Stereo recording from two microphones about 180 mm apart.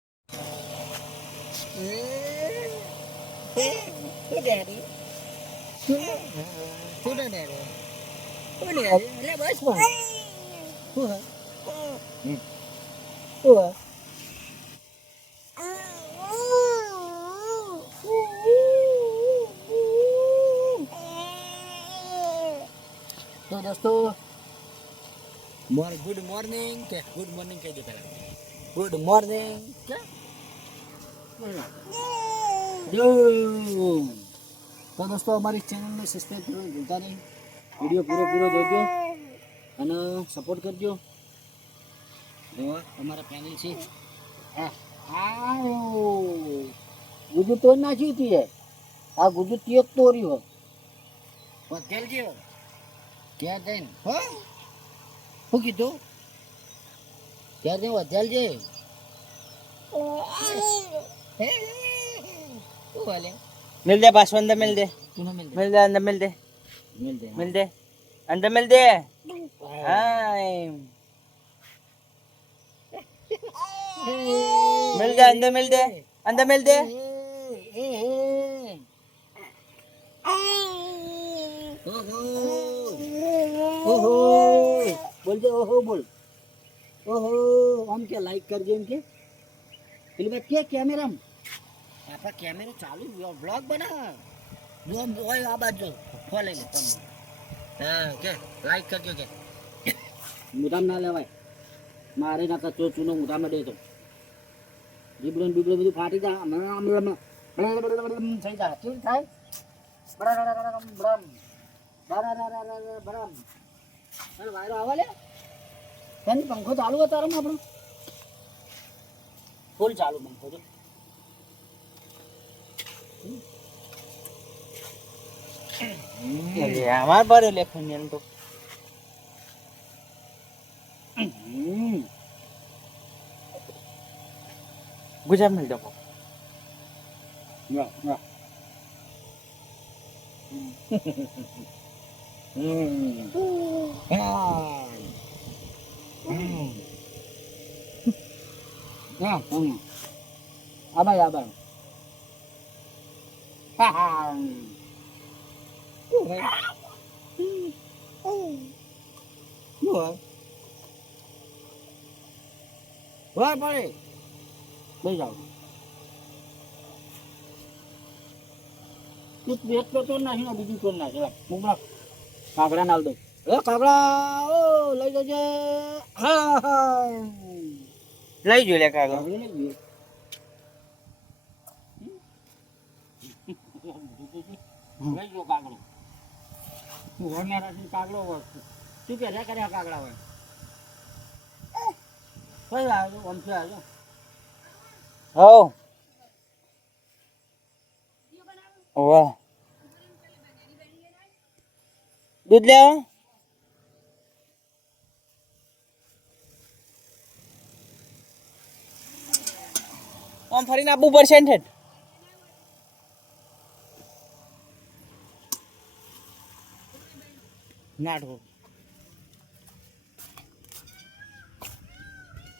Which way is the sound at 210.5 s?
25° right (ahead or behind).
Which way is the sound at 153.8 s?
10° right (ahead or behind).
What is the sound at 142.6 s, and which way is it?
Speech, 35° left (ahead or behind).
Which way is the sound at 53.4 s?
25° right (ahead or behind).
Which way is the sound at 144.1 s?
30° right (ahead or behind).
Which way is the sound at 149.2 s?
15° right (ahead or behind).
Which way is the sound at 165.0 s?
10° right (ahead or behind).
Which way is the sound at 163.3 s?
15° right (ahead or behind).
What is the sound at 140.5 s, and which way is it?
Speech, 35° left (ahead or behind).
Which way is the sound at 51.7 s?
35° right (ahead or behind).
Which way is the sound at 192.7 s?
35° right (ahead or behind).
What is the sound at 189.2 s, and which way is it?
Speech, 40° right (ahead or behind).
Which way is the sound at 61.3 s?
25° right (ahead or behind).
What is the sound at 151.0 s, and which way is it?
Speech, 5° right (ahead or behind).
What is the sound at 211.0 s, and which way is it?
Speech, 5° right (ahead or behind).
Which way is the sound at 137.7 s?
30° left (ahead or behind).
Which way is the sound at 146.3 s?
30° right (ahead or behind).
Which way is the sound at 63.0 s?
25° right (ahead or behind).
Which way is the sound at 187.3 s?
40° right (ahead or behind).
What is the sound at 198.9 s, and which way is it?
Speech, centre (ahead or behind).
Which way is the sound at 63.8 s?
Centre (ahead or behind).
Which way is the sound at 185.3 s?
30° right (ahead or behind).